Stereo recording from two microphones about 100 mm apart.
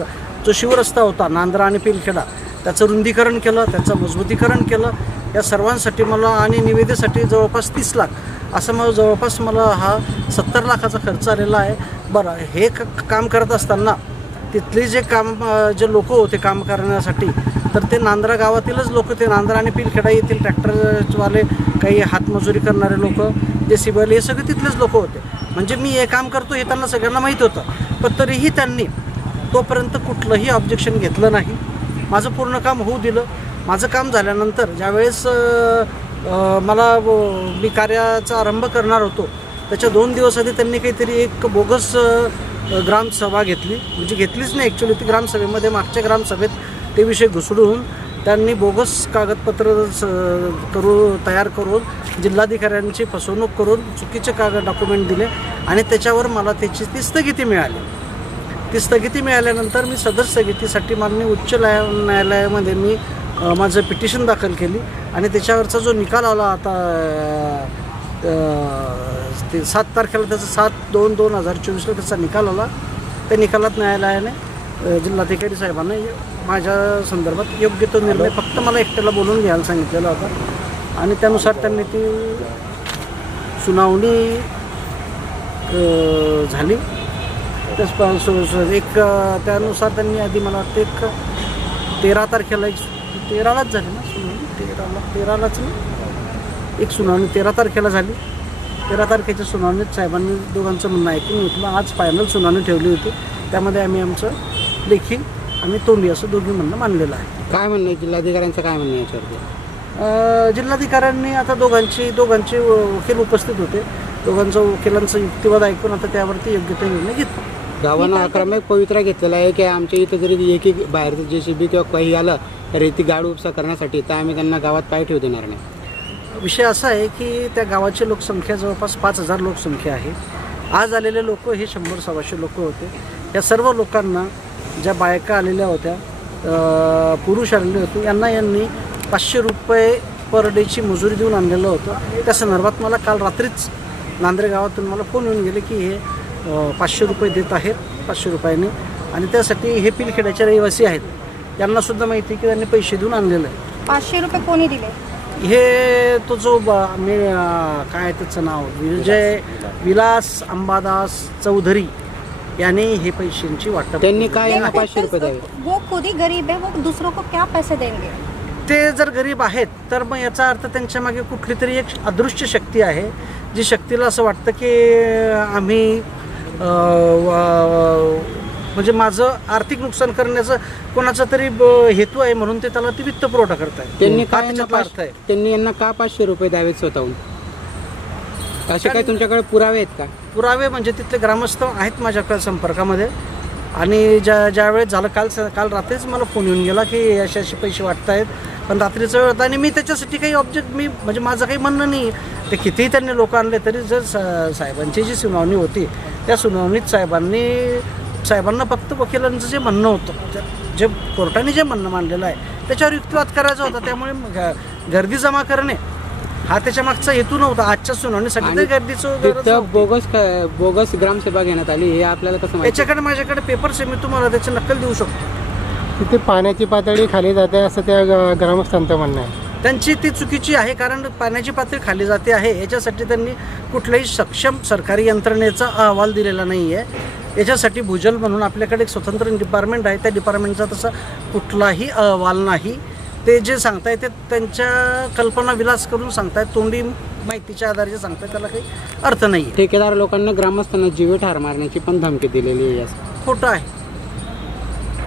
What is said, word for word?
जो शिवरस्ता होता नांद्रा आणि पिलखेडा त्याचं रुंदीकरण केलं, त्याचं मजबूतीकरण केलं. या सर्वांसाठी मला आणि निविदेसाठी जवळपास तीस लाख असं मला जवळपास मला हा सत्तर लाखाचा खर्च आलेला आहे. बरं, हे क काम करत असताना तिथले जे काम जे लोक होते काम करण्यासाठी तर ते नांद्रा गावातीलच लोक, ते नांद्रा आणि पिलखेडा येथील ट्रॅक्टरवाले, काही हातमजुरी करणारे लोक, जे सिबल, हे सगळे तिथलेच लोक होते. म्हणजे मी हे काम करतो हे त्यांना सगळ्यांना माहीत होतं, पण तरीही त्यांनी तोपर्यंत कुठलंही ऑब्जेक्शन घेतलं नाही. माझं पूर्ण काम होऊ दिलं. माझं काम झाल्यानंतर ज्यावेळेस मला मी कार्याचा आरंभ करणार होतो त्याच्या दोन दिवस आधी त्यांनी काहीतरी एक बोगस ग्रामसभा घेतली, म्हणजे घेतलीच नाही ॲक्च्युली ती ग्रामसभेमध्ये, मागच्या ग्रामसभेत ते विषय घुसडून त्यांनी बोगस कागदपत्र स करू तयार करून जिल्हाधिकाऱ्यांची फसवणूक करून चुकीचे कागद डॉक्युमेंट दिले आणि त्याच्यावर मला त्याची ती स्थगिती मिळाली. ती स्थगिती मिळाल्यानंतर मी सदर स्थगितीसाठी माननीय उच्च न्यायालयामध्ये मी माझं पिटिशन दाखल केली आणि त्याच्यावरचा जो निकाल आला आता ते सात तारखेला, त्याचा सात दोन दोन हजार चोवीसला त्याचा निकाल आला. त्या निकालात न्यायालयाने जिल्हाधिकारी साहेबांना माझ्या संदर्भात योग्य तो निर्णय फक्त मला एकट्याला बोलून घ्यायला सांगितलेला होता आणि त्यानुसार त्यांनी ती सुनावणी झाली. एक त्यानुसार त्यांनी आधी मला वाटते एक तेरा तारखेला एक तेरालाच झाली ना सुनावणी, तेराला तेरालाच ना एक सुनावणी तेरा तारखेला झाली. तेरा तारखेच्या सुनावणीत साहेबांनी दोघांचं म्हणणं ऐकून घेतलं. आज फायनल सुनावणी ठेवली होती, त्यामध्ये आम्ही आमचं लेखी आणि तोंडी असं दोघी म्हणणं मानलेलं आहे. काय म्हणणं आहे जिल्हाधिकाऱ्यांचं, काय म्हणणं आहे याच्यावरती? जिल्हाधिकाऱ्यांनी आता दोघांची दोघांचे वकील उपस्थित होते, दोघांचं वकिलांचं युक्तिवाद ऐकून आता त्यावरती योग्य तो निर्णय घेतला. गावानं आक्रमक पवित्रा घेतलेला आहे की आमच्या इथं जरी एक एक बाहेरचं जे सी बी किंवा काही आलं रेती गाड उपसा करण्यासाठी तर आम्ही त्यांना गावात पाय ठेवू देणार नाही. विषय असा आहे की त्या गावाची लोकसंख्या जवळपास पाच हजार लोकसंख्या आहे. आज आलेले लोक हे शंभर सव्वाशे लोक होते. या सर्व लोकांना ज्या बायका आलेल्या होत्या, पुरुष आलेले होते, यांना यांनी पाचशे रुपये पर डेची मजुरी देऊन आणलेलं होतं. त्या संदर्भात मला काल रात्रीच नांद्रे गावातून मला फोन येऊन गेले की हे पाचशे रुपये देत आहेत पाचशे रुपयाने आणि त्यासाठी हे पिलखेड्याचे रहिवासी आहेत, यांनासुद्धा माहिती की त्यांनी पैसे देऊन आणलेलं आहे. पाचशे रुपये कोणी दिले? हे तो जो मी काय त्याचं नाव विजय विलास अंबादास चौधरी यानी हे पैशांची वाटप. त्यांनी काय पाचशे रुपये द्यावे? वो खुद ही गरीब है, वो दूसरों को क्या पैसे देंगे? ते जर गरीब आहेत तर मग याचा अर्थ त्यांच्या मागे कुठली तरी एक अदृश्य शक्ती आहे, जी शक्तीला असं वाटतं की आम्ही म्हणजे माझं आर्थिक नुकसान करण्याचं कोणाचा तरी हेतू आहे म्हणून ते त्याला ती वित्त पुरवठा करताय. त्यांनी काय अर्थ आहे? त्यांनी यांना का पाचशे रुपये द्यावेत स्वतःहून? असे काही तुमच्याकडे पुरावे आहेत का? पुरावे म्हणजे तिथले ग्रामस्थ आहेत माझ्याकडे संपर्कामध्ये आणि ज्या ज्यावेळेस झालं काल काल रात्रीच मला फोन येऊन गेला की असे असे पैसे वाटत आहेत, पण रात्रीचा वेळ होता आणि मी त्याच्यासाठी काही ऑब्जेक्ट मी म्हणजे माझं काही म्हणणं नाही. ते कितीही त्यांनी लोक आणले तरी जर साहेबांची जी सुनावणी होती त्या सुनावणीत साहेबांनी साहेबांना फक्त वकिलांचं जे म्हणणं होतं, जे कोर्टाने जे म्हणणं मांडलेलं आहे त्याच्यावर युक्तिवाद करायचा होता. त्यामुळे गर्दी जमा करणे हा त्याच्या मागचा हेतू नव्हता. आजच्या सुनावणीसाठी तर गर्दीचं बोगस बोगस ग्रामसभा घेण्यात आली हे आपल्याला कसं? याच्याकडे माझ्याकडे पेपर्स आहे, मी तुम्हाला त्याची नक्कल देऊ शकतो. तिथे पाण्याची पातळी खाली जाते असं त्या ग्रामस्थांचं म्हणणं आहे. त्यांची ती चुकीची आहे, कारण पाण्याची पातळी खाली जाते आहे याच्यासाठी त्यांनी कुठल्याही सक्षम सरकारी यंत्रणेचा अहवाल दिलेला नाही आहे. याच्यासाठी भूजल म्हणून आपल्याकडे एक स्वतंत्र डिपार्टमेंट आहे, त्या डिपार्टमेंटचा तसा कुठलाही अहवाल नाही. ते जे सांगताय ते त्यांच्या कल्पना विलास करून सांगतायत, तोंडी माहितीच्या आधारे जे सांगतायत त्याला काही अर्थ नाही. ठेकेदार लोकांना ग्रामस्थांना जीवे ठार मारण्याची पण धमकी दिलेली आहे, खोटं आहे.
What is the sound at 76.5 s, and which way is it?
Speech, 15° right (ahead or behind).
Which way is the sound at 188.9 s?
70° left (ahead or behind).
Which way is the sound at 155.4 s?
10° right (ahead or behind).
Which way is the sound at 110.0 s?
10° right (ahead or behind).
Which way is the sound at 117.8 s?
60° left (ahead or behind).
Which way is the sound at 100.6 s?
15° right (ahead or behind).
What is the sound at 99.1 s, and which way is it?
Speech, 10° right (ahead or behind).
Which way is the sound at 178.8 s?
10° right (ahead or behind).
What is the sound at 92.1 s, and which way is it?
Speech, 15° right (ahead or behind).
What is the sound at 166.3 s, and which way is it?
Speech, 40° right (ahead or behind).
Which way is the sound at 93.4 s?
10° right (ahead or behind).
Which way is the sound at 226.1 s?
15° left (ahead or behind).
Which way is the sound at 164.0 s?
60° left (ahead or behind).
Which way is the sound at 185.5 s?
60° left (ahead or behind).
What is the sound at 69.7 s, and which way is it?
Speech, 5° right (ahead or behind).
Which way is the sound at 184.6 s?
55° left (ahead or behind).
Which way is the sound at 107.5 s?
65° left (ahead or behind).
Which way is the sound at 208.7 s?
5° right (ahead or behind).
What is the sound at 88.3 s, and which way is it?
Speech, 10° right (ahead or behind).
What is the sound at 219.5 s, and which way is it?
Speech, 65° left (ahead or behind).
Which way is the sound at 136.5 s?
15° right (ahead or behind).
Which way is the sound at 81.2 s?
15° right (ahead or behind).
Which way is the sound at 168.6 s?
5° right (ahead or behind).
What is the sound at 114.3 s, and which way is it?
Speech, 15° right (ahead or behind).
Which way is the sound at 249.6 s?
55° left (ahead or behind).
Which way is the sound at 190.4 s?
5° right (ahead or behind).